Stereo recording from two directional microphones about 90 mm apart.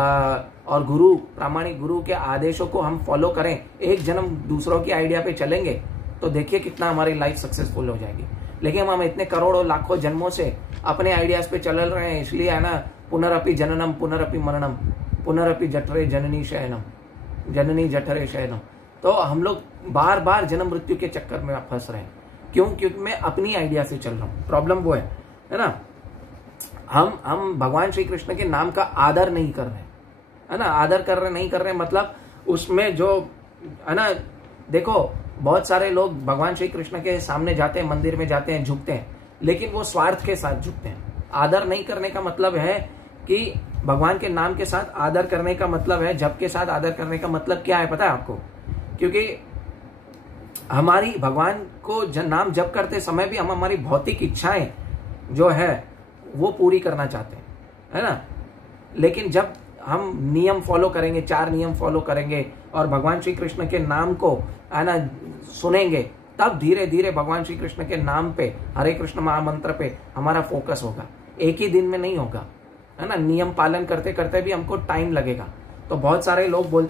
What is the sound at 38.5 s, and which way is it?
A man's voice, 30° right (ahead or behind).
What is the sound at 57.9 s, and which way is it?
Speech, 20° right (ahead or behind).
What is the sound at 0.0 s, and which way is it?
Speech, 25° right (ahead or behind).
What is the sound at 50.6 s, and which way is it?
Speech, 20° right (ahead or behind).